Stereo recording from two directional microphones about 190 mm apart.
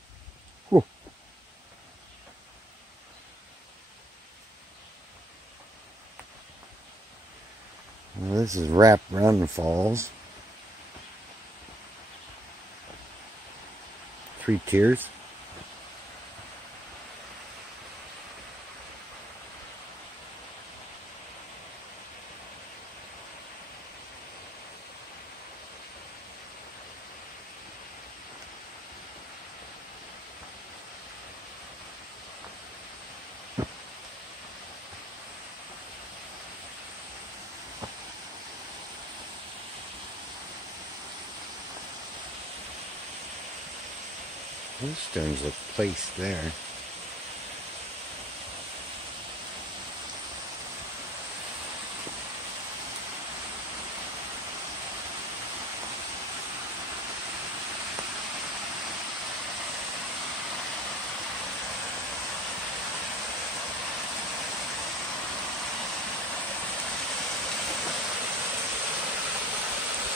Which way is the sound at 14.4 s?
10° right (ahead or behind).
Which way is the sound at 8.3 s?
15° right (ahead or behind).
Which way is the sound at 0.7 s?
20° right (ahead or behind).